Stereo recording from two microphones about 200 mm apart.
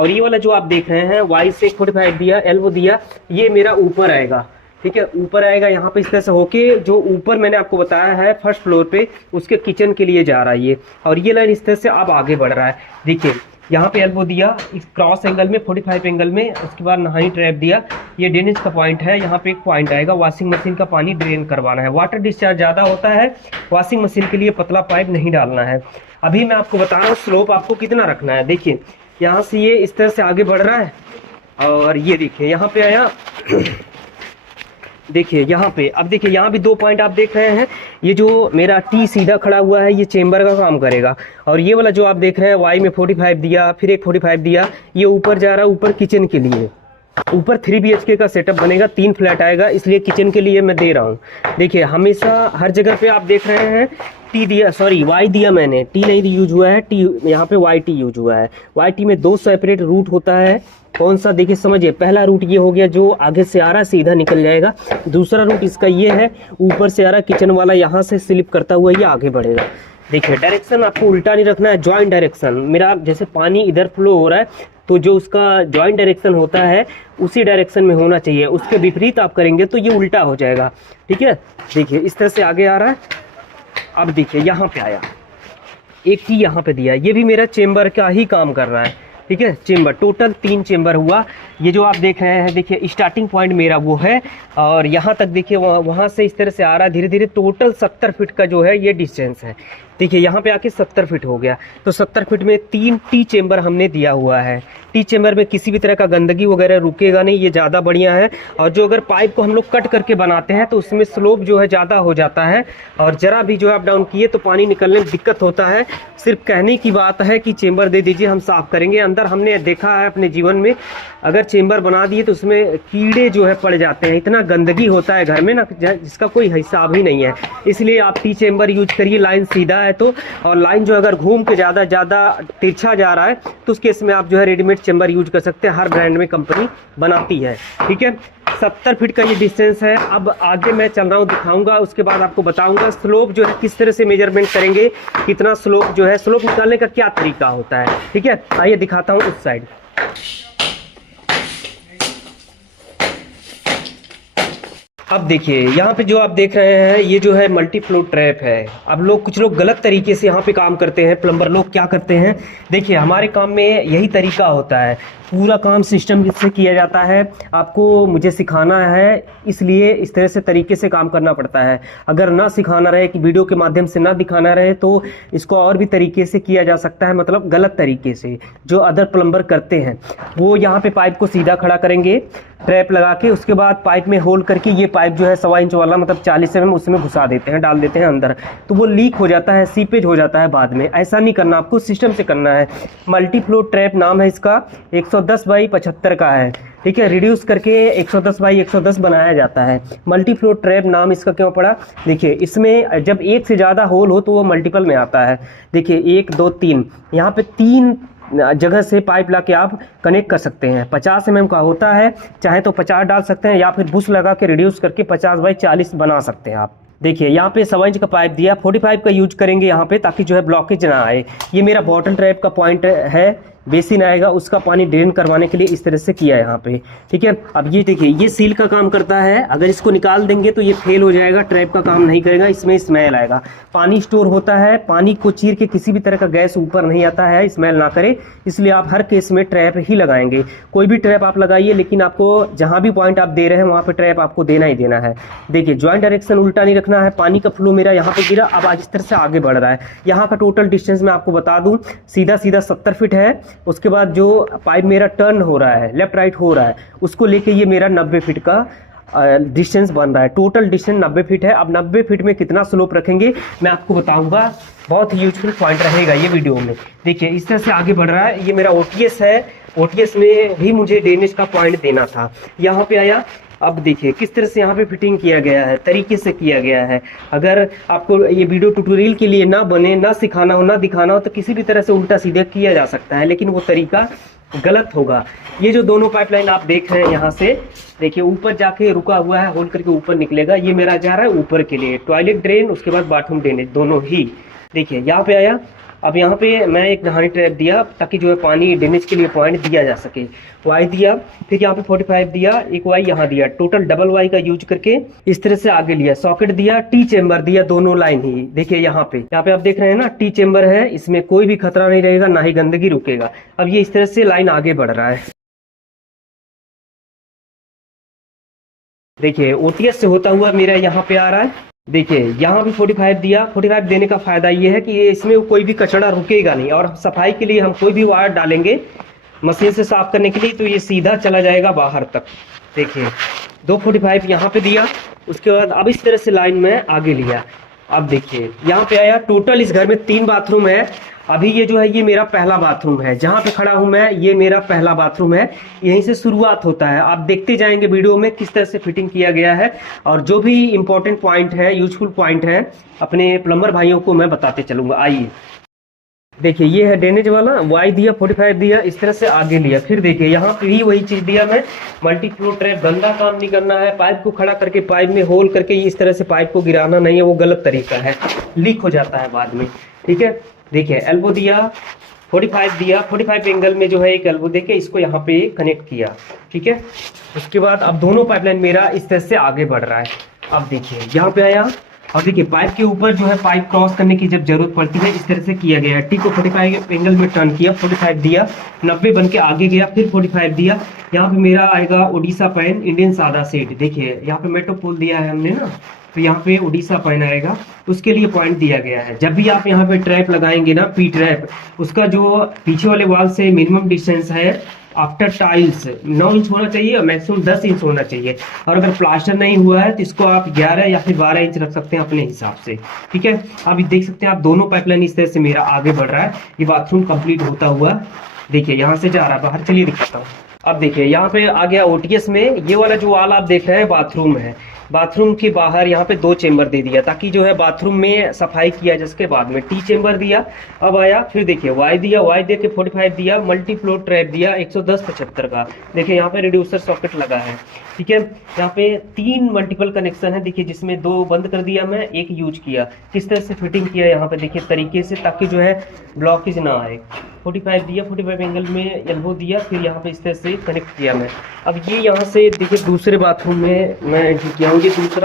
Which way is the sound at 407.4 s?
50° left (ahead or behind).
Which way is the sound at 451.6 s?
50° left (ahead or behind).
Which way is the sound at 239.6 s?
70° left (ahead or behind).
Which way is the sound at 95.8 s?
50° left (ahead or behind).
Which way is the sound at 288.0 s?
55° left (ahead or behind).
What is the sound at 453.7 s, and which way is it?
Speech, 50° left (ahead or behind).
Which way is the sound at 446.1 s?
45° left (ahead or behind).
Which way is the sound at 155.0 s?
60° left (ahead or behind).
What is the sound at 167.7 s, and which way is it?
A man's voice, 65° left (ahead or behind).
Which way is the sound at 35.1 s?
55° left (ahead or behind).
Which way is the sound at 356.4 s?
65° left (ahead or behind).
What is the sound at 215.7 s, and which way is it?
Speech, 70° left (ahead or behind).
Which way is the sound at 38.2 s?
50° left (ahead or behind).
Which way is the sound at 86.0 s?
55° left (ahead or behind).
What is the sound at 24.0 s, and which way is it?
Speech, 55° left (ahead or behind).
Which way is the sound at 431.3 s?
45° left (ahead or behind).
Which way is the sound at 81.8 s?
65° left (ahead or behind).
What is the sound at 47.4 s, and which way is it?
Speech, 65° left (ahead or behind).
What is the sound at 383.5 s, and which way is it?
A man's voice, 50° left (ahead or behind).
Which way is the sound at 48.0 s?
65° left (ahead or behind).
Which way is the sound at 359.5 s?
60° left (ahead or behind).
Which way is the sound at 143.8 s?
60° left (ahead or behind).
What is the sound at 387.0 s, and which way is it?
A man's voice, 55° left (ahead or behind).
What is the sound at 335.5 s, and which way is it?
A man's voice, 55° left (ahead or behind).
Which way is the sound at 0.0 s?
55° left (ahead or behind).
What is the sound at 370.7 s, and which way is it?
A man's voice, 55° left (ahead or behind).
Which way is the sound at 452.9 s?
65° left (ahead or behind).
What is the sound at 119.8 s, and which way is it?
Speech, 60° left (ahead or behind).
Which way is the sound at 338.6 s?
55° left (ahead or behind).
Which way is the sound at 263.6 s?
55° left (ahead or behind).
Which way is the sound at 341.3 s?
50° left (ahead or behind).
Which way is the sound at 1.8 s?
65° left (ahead or behind).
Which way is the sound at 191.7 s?
65° left (ahead or behind).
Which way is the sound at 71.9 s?
65° left (ahead or behind).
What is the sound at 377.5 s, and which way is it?
A man's voice, 65° left (ahead or behind).